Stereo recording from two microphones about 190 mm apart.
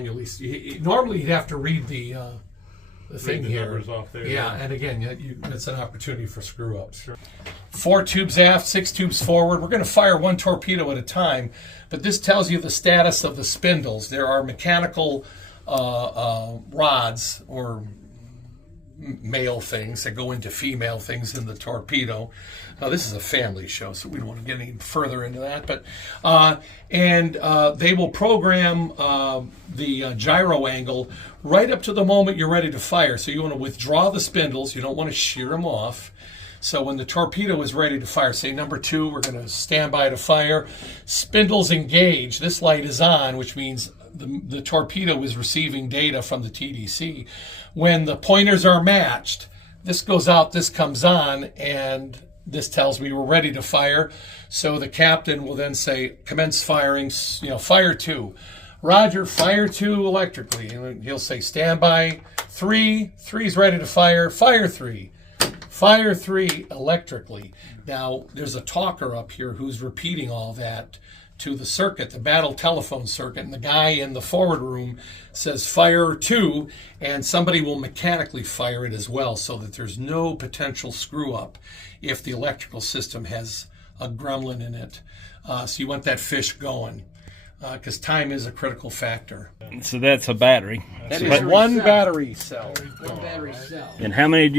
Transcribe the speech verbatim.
At least he, he, normally you'd have to read the uh, the read thing the here. Numbers off there, yeah, yeah, and again, you, it's an opportunity for screw ups. Sure. Four tubes aft, six tubes forward. We're going to fire one torpedo at a time, but this tells you the status of the spindles. There are mechanical uh, uh, rods or male things that go into female things in the torpedo. Now, this is a family show, so we don't want to get any further into that. But uh, and uh, they will program uh, the uh, gyro angle right up to the moment you're ready to fire. So you want to withdraw the spindles. You don't want to shear them off. So when the torpedo is ready to fire, say number two, we're going to stand by to fire. Spindles engage. This light is on, which means the, the torpedo is receiving data from the T D C. When the pointers are matched, this goes out, this comes on, and this tells me we're ready to fire. So the captain will then say, commence firing, you know, fire two. Roger, fire two electrically. And he'll say, stand by, three, three's ready to fire, fire three. Fire three electrically. Now, there's a talker up here who's repeating all that to the circuit, the battle telephone circuit, and the guy in the forward room says fire two, and somebody will mechanically fire it as well so that there's no potential screw up if the electrical system has a gremlin in it. Uh, so you want that fish going because uh, time is a critical factor. So that's a battery. That is one battery cell. One battery cell. And how many do you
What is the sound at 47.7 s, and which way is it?
Speech, 35° left (ahead or behind).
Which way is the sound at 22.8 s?
20° left (ahead or behind).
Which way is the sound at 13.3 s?
50° left (ahead or behind).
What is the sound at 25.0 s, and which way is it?
Speech, 30° left (ahead or behind).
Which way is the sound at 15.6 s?
35° left (ahead or behind).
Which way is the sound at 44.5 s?
45° left (ahead or behind).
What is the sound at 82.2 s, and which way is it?
Speech, 30° left (ahead or behind).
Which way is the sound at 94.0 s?
Centre (ahead or behind).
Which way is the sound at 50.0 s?
25° left (ahead or behind).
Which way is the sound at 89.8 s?
5° left (ahead or behind).